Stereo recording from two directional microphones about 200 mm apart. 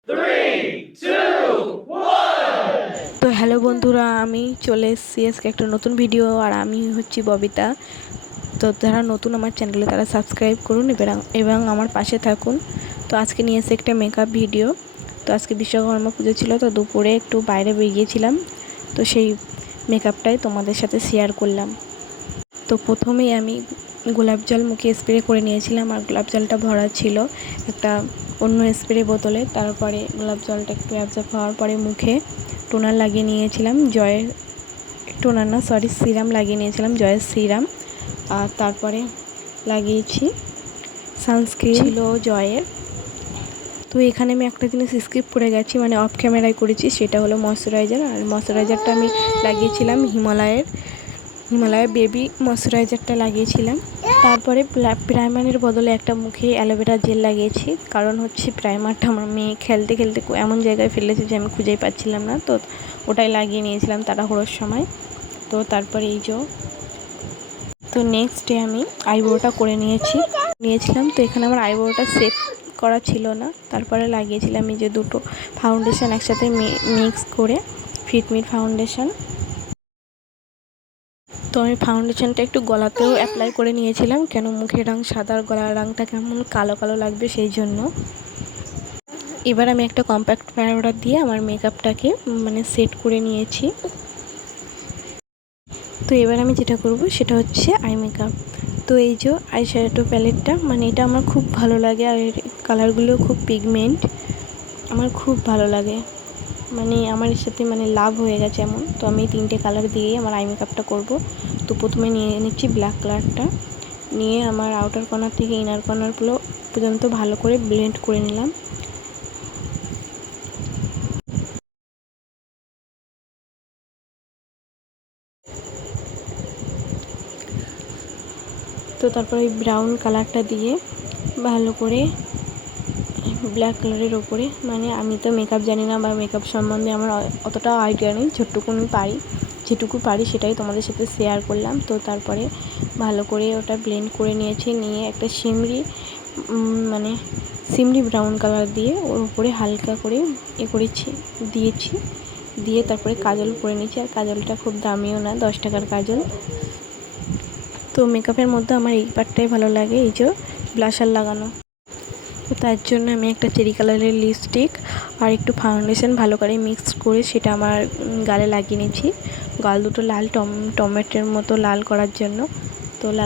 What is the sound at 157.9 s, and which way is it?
Speech, 40° left (ahead or behind).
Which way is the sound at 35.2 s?
35° left (ahead or behind).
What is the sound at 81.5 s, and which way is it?
Speech, 40° left (ahead or behind).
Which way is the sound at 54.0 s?
30° left (ahead or behind).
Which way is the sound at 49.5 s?
45° left (ahead or behind).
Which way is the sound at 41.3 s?
40° left (ahead or behind).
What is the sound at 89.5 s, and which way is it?
Speech, 50° left (ahead or behind).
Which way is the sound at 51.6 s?
50° left (ahead or behind).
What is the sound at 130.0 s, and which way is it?
Speech, 30° left (ahead or behind).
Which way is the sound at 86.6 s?
40° left (ahead or behind).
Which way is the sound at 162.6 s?
45° left (ahead or behind).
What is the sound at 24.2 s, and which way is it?
Speech, 45° left (ahead or behind).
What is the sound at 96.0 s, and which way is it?
Speech, 40° left (ahead or behind).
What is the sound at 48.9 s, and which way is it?
Speech, 25° left (ahead or behind).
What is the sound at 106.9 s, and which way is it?
Speech, 30° left (ahead or behind).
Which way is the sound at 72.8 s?
40° left (ahead or behind).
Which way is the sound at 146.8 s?
25° left (ahead or behind).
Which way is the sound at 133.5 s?
25° left (ahead or behind).